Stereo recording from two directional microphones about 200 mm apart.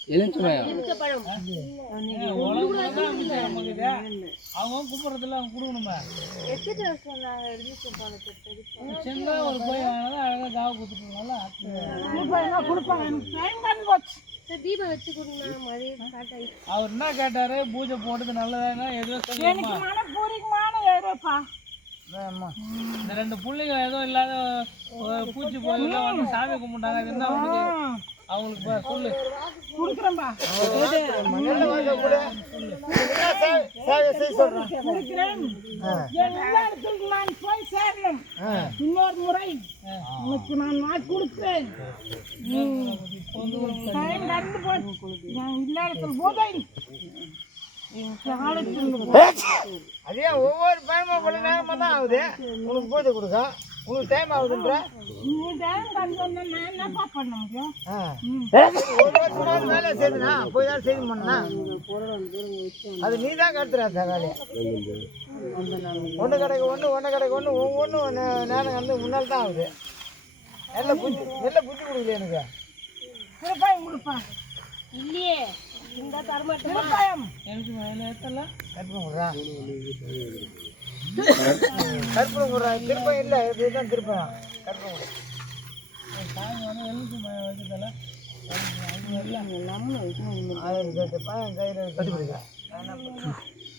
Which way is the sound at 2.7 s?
35° left (ahead or behind).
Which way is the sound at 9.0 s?
30° left (ahead or behind).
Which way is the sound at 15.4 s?
40° left (ahead or behind).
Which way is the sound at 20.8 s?
20° left (ahead or behind).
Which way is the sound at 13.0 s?
25° left (ahead or behind).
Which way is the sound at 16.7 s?
20° left (ahead or behind).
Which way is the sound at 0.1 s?
50° left (ahead or behind).